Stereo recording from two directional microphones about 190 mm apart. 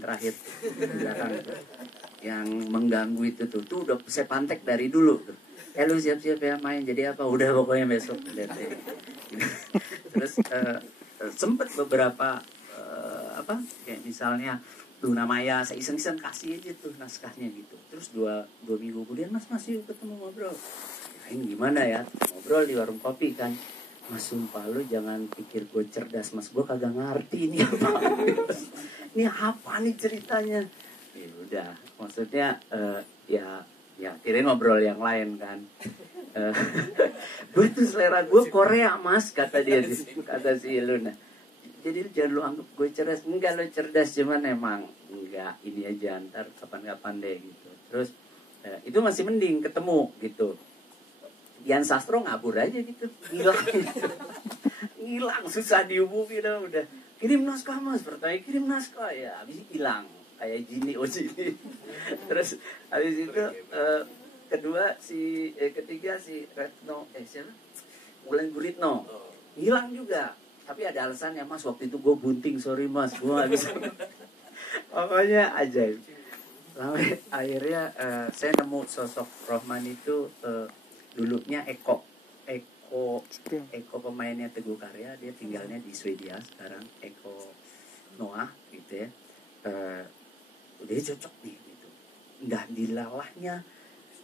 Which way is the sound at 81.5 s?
5° left (ahead or behind).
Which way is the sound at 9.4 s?
5° left (ahead or behind).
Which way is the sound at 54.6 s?
20° left (ahead or behind).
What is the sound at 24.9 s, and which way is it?
Speech, 25° left (ahead or behind).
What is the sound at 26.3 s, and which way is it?
Speech, 20° left (ahead or behind).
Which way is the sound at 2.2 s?
10° left (ahead or behind).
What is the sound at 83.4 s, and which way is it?
Speech, 10° left (ahead or behind).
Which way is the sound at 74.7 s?
20° left (ahead or behind).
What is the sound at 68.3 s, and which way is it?
Speech, 20° left (ahead or behind).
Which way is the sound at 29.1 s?
20° left (ahead or behind).